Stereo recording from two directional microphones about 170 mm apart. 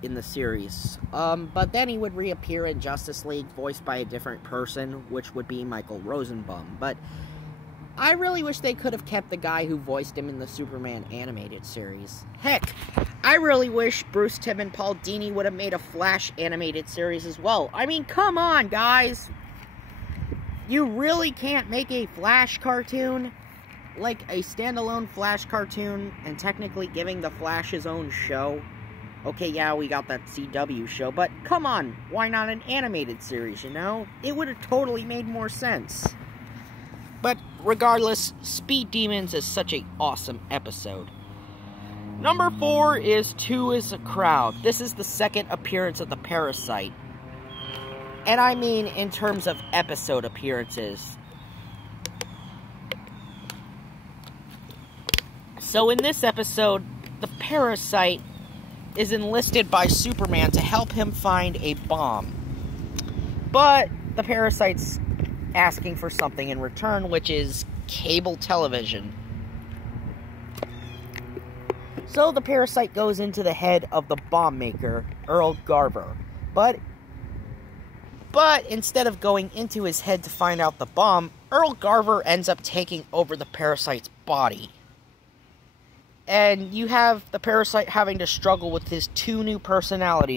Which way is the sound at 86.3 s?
10° right (ahead or behind).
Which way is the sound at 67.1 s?
5° right (ahead or behind).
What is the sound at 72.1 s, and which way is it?
Speech, 25° right (ahead or behind).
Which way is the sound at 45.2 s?
15° left (ahead or behind).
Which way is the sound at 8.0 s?
20° left (ahead or behind).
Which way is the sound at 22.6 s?
25° right (ahead or behind).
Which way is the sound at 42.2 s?
10° left (ahead or behind).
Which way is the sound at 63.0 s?
10° right (ahead or behind).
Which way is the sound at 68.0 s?
Centre (ahead or behind).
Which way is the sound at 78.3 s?
10° right (ahead or behind).